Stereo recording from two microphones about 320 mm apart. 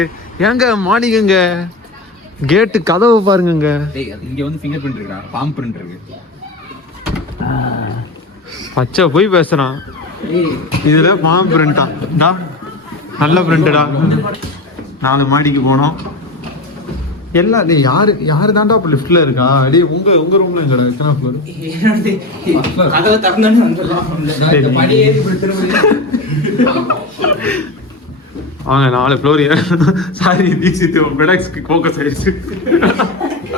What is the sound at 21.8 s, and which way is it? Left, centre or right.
Speech, right.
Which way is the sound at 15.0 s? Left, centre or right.
Centre.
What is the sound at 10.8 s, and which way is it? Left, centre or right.
Speech, left.